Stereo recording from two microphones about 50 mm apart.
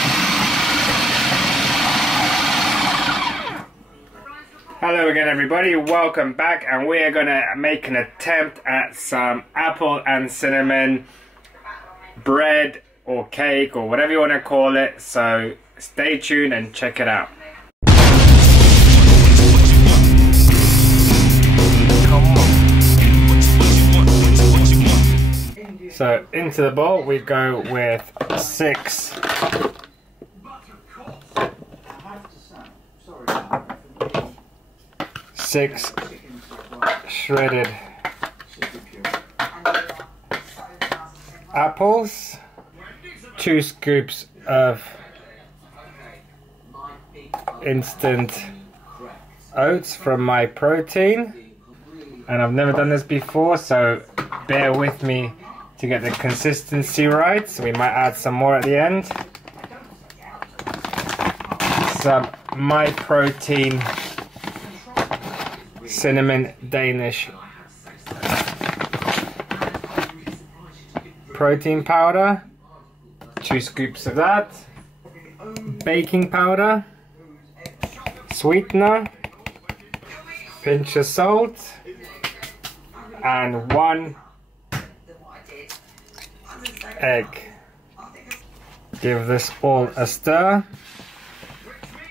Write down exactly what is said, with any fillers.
Hello again everybody, welcome back, and we are going to make an attempt at some apple and cinnamon bread or cake or whatever you want to call it, so stay tuned and check it out. So into the bowl we go with six six shredded apples, two scoops of instant oats from My Protein, and I've never done this before, so bear with me to get the consistency right, so we might add some more at the end. Some My Protein cinnamon Danish protein powder, two scoops of that, baking powder, sweetener, pinch of salt, and one egg. Give this all a stir.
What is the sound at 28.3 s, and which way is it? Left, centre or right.
Dishes, right.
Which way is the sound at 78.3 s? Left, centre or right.
Right.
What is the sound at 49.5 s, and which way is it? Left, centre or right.
Speech, centre.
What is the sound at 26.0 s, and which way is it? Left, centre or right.
Speech, centre.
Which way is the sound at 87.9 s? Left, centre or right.
Centre.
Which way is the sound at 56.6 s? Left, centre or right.
Centre.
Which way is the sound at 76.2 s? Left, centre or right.
Right.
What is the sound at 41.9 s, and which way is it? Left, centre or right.
Speech, right.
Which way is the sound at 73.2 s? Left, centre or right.
Centre.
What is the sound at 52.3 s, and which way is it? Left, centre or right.
Speech, centre.